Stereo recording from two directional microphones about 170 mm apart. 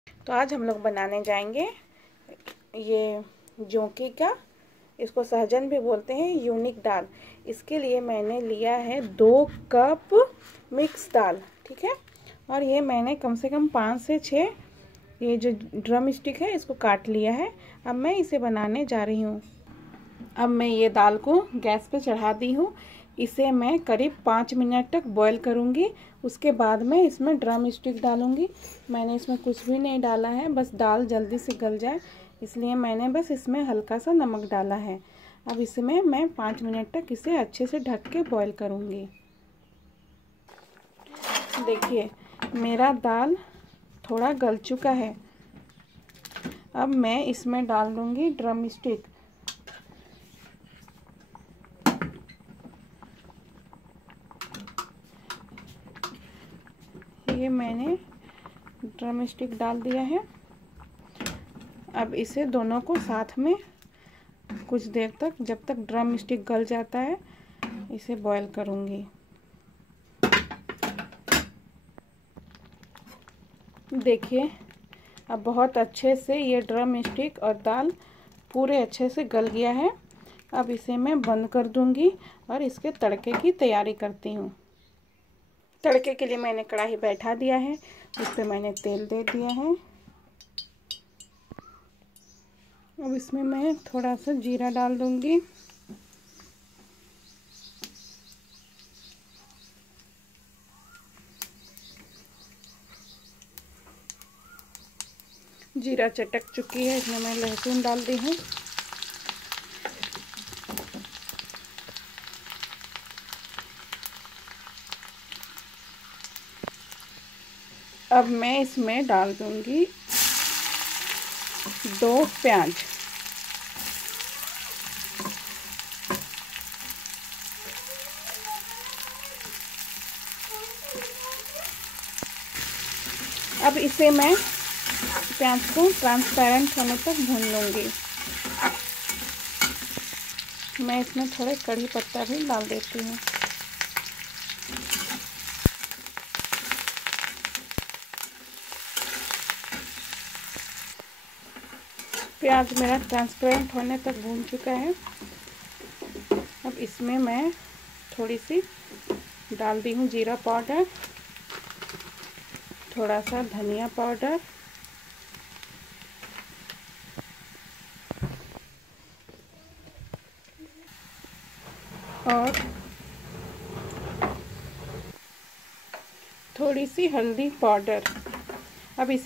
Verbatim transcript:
तो आज हम लोग बनाने जाएंगे ये जौकी का, इसको सहजन भी बोलते हैं, यूनिक दाल। इसके लिए मैंने लिया है दो कप मिक्स दाल, ठीक है। और ये मैंने कम से कम पाँच से छः ये जो ड्रम स्टिक है इसको काट लिया है। अब मैं इसे बनाने जा रही हूँ। अब मैं ये दाल को गैस पे चढ़ा दी हूँ। इसे मैं करीब पाँच मिनट तक बॉईल करूँगी। उसके बाद मैं इसमें ड्रम स्टिक डालूँगी। मैंने इसमें कुछ भी नहीं डाला है, बस दाल जल्दी से गल जाए इसलिए मैंने बस इसमें हल्का सा नमक डाला है। अब इसमें मैं पाँच मिनट तक इसे अच्छे से ढक के बॉईल करूँगी। देखिए मेरा दाल थोड़ा गल चुका है। अब मैं इसमें डाल दूँगी ड्रम स्टिक। ये मैंने ड्रम स्टिक डाल दिया है। अब इसे दोनों को साथ में कुछ देर तक, जब तक ड्रम स्टिक गल जाता है, इसे बॉईल करूँगी। देखिए अब बहुत अच्छे से ये ड्रम स्टिक और दाल पूरे अच्छे से गल गया है। अब इसे मैं बंद कर दूँगी और इसके तड़के की तैयारी करती हूँ। तड़के के लिए मैंने कढ़ाई बैठा दिया है, उस पर मैंने तेल दे दिया है। अब इसमें मैं थोड़ा सा जीरा डाल दूंगी। जीरा चटक चुकी है, इसमें मैं लहसुन डाल दी हूँ। अब मैं इसमें डाल दूंगी दो प्याज। अब इसे मैं प्याज को ट्रांसपेरेंट होने तक भून लूंगी। मैं इसमें थोड़े कड़ी पत्ता भी डाल देती हूँ। प्याज मेरा ट्रांसपेरेंट होने तक भून चुका है। अब इसमें मैं थोड़ी सी डाल दी हूँ जीरा पाउडर, थोड़ा सा धनिया पाउडर, और थोड़ी सी हल्दी पाउडर। अब इसे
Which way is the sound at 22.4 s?
10° left (ahead or behind).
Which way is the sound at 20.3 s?
5° left (ahead or behind).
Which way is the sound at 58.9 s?
10° right (ahead or behind).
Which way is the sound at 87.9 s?
15° left (ahead or behind).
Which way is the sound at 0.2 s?
5° left (ahead or behind).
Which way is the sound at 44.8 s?
5° left (ahead or behind).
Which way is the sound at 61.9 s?
Centre (ahead or behind).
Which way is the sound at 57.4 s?
Centre (ahead or behind).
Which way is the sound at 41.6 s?
5° left (ahead or behind).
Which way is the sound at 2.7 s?
20° left (ahead or behind).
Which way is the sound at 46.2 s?
5° left (ahead or behind).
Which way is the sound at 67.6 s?
5° left (ahead or behind).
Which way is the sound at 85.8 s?
Centre (ahead or behind).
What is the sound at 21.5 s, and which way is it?
A woman's voice, 5° right (ahead or behind).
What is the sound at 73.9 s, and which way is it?
Speech, 10° left (ahead or behind).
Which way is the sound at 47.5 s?
10° right (ahead or behind).